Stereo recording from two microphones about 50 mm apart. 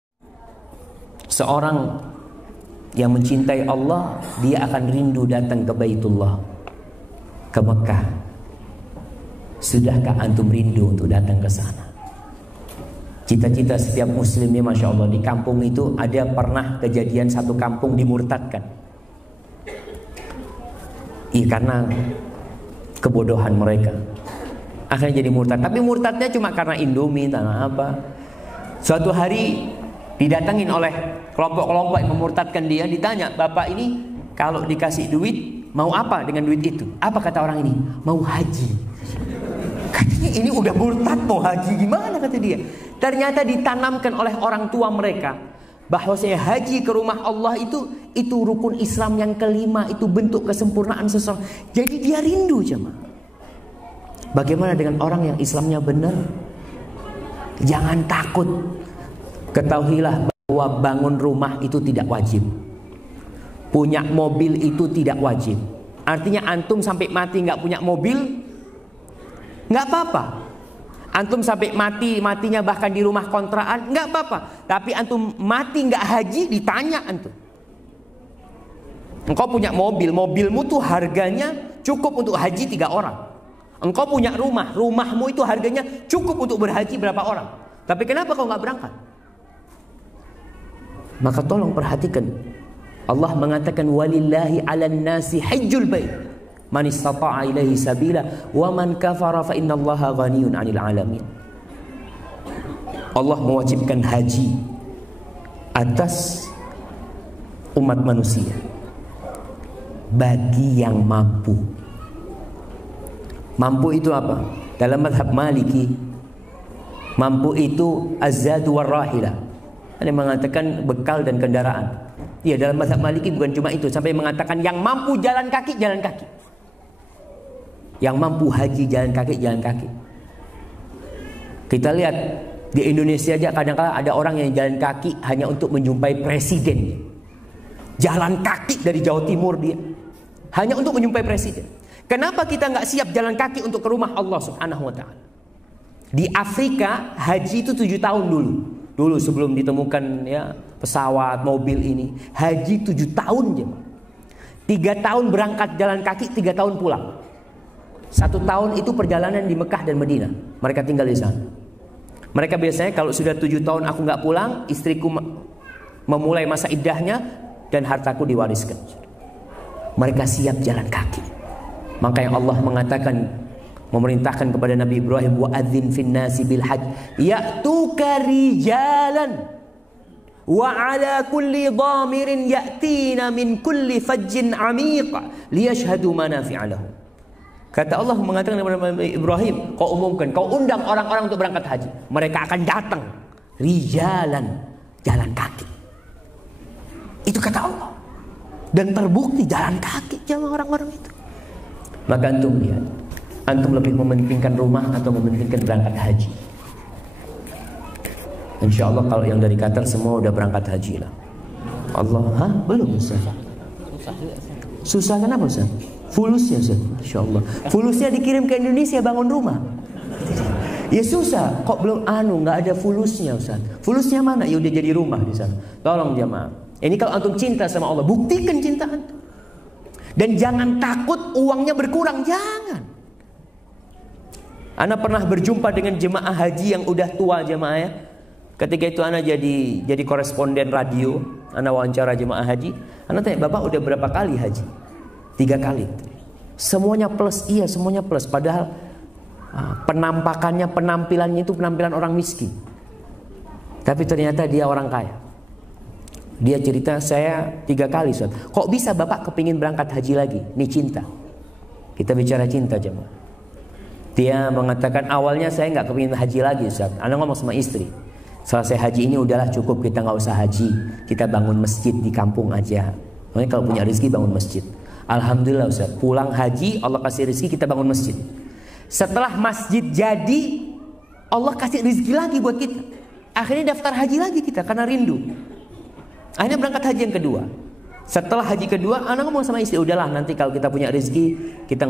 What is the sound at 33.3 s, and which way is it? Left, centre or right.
A woman's voice, centre.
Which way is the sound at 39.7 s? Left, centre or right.
Centre.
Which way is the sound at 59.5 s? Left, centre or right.
Centre.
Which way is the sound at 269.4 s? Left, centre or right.
Centre.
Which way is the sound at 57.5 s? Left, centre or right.
Centre.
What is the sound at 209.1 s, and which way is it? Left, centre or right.
A man's voice, centre.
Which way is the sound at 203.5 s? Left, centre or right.
Right.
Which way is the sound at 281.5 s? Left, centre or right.
Centre.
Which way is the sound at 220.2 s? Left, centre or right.
Centre.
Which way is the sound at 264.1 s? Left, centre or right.
Centre.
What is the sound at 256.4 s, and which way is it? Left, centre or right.
A man's voice, centre.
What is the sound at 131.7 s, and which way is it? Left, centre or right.
A man's voice, centre.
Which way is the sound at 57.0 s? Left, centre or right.
Centre.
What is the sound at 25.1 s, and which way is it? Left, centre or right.
A man's voice, centre.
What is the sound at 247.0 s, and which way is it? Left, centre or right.
A man's voice, centre.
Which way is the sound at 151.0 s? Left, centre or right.
Centre.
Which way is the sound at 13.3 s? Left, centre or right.
Centre.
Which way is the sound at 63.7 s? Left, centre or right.
Centre.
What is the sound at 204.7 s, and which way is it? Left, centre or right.
A man's voice, right.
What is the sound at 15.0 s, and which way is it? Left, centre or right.
A man's voice, right.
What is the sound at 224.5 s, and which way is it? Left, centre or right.
A man's voice, centre.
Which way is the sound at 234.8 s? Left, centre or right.
Centre.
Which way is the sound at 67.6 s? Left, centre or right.
Centre.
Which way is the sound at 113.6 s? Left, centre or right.
Centre.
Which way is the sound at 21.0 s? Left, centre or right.
Centre.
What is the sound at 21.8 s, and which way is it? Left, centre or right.
A man's voice, centre.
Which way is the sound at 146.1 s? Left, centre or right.
Centre.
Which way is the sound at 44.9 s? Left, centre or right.
Centre.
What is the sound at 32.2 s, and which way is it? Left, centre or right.
A woman's voice, centre.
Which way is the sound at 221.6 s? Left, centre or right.
Centre.